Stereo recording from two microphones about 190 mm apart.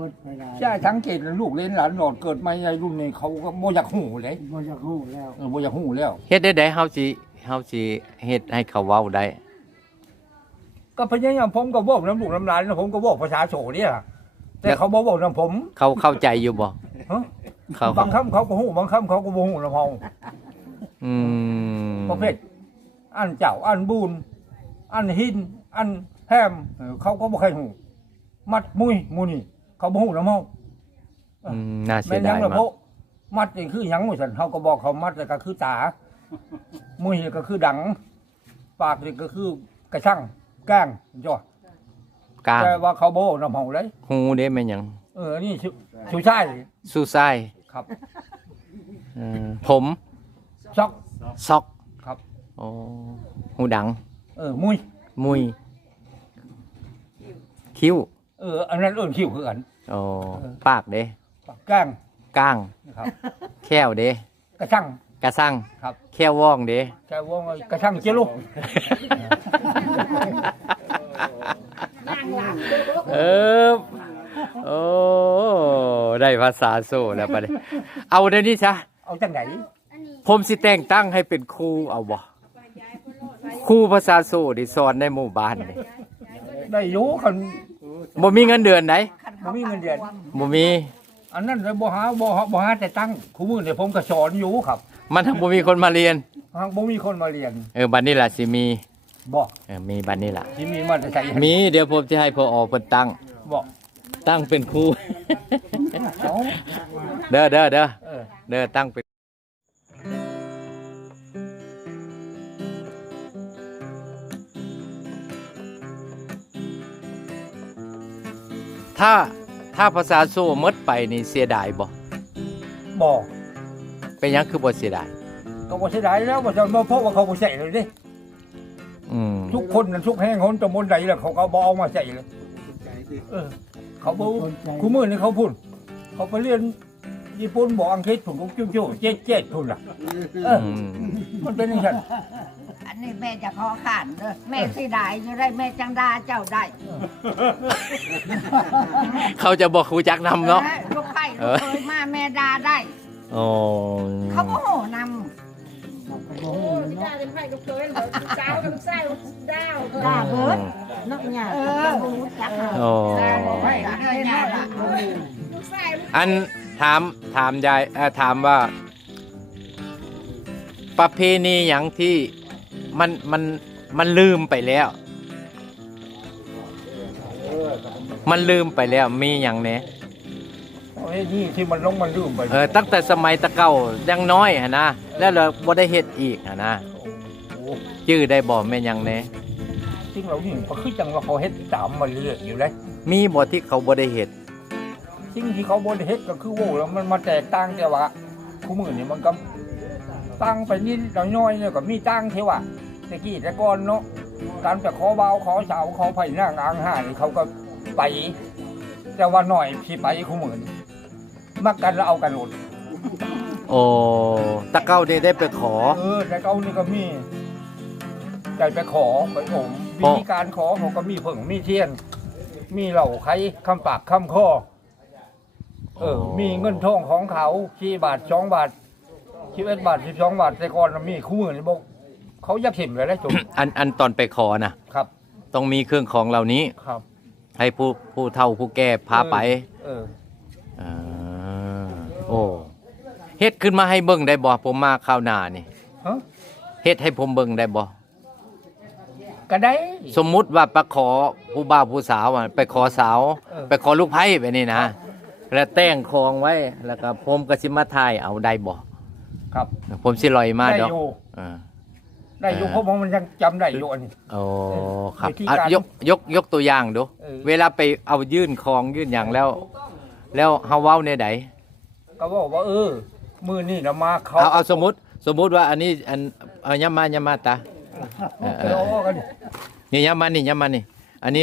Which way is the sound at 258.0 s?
10° right (ahead or behind).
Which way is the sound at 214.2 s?
Centre (ahead or behind).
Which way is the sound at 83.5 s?
10° left (ahead or behind).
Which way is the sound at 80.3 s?
10° left (ahead or behind).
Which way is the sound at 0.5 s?
10° left (ahead or behind).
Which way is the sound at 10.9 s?
10° left (ahead or behind).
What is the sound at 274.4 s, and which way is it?
A man's voice, 15° left (ahead or behind).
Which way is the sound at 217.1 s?
Centre (ahead or behind).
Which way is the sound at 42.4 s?
5° right (ahead or behind).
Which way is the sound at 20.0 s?
10° right (ahead or behind).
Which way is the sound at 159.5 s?
55° right (ahead or behind).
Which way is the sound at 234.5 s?
Centre (ahead or behind).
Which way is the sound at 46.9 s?
Centre (ahead or behind).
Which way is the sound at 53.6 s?
5° left (ahead or behind).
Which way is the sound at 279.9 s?
30° left (ahead or behind).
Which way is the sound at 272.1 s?
5° right (ahead or behind).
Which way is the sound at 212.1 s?
Centre (ahead or behind).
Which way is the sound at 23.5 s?
10° left (ahead or behind).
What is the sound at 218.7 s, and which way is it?
Speech, centre (ahead or behind).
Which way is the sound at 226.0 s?
5° right (ahead or behind).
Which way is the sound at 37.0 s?
10° left (ahead or behind).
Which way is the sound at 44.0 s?
Centre (ahead or behind).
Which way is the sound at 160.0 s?
10° left (ahead or behind).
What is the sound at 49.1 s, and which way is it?
A man's voice, centre (ahead or behind).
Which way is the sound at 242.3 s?
5° left (ahead or behind).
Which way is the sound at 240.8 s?
Centre (ahead or behind).